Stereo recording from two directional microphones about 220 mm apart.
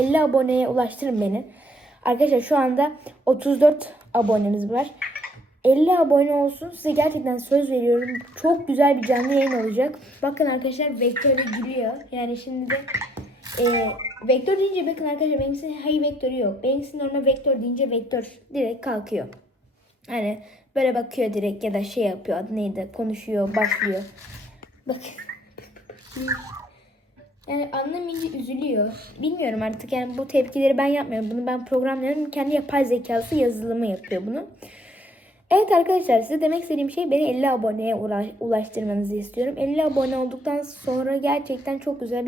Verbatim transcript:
elli aboneye ulaştırın beni. Arkadaşlar şu anda otuz dört abonemiz var. elli abone olsun. Size gerçekten söz veriyorum. Çok güzel bir canlı yayın olacak. Bakın arkadaşlar Vektör'e gülüyor. Yani şimdi de e, Vektör deyince bakın arkadaşlar benimkisinin hayır Vektör'ü yok. Benimkisinin normal Vektör deyince Vektör direkt kalkıyor. Hani böyle bakıyor direkt ya da şey yapıyor. Adı neydi? Konuşuyor, başlıyor. Bakın. Yani anlamayınca üzülüyor. Bilmiyorum artık yani bu tepkileri ben yapmıyorum. Bunu ben programlıyorum. Kendi yapay zekası yazılımı yapıyor bunu. Evet arkadaşlar size demek istediğim şey beni elli aboneye ulaştırmanızı istiyorum. elli abone olduktan sonra gerçekten çok güzel bir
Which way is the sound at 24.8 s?
25° left (ahead or behind).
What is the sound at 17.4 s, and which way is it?
A woman's voice, 35° left (ahead or behind).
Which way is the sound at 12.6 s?
10° right (ahead or behind).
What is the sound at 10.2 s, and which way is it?
Speech, 10° left (ahead or behind).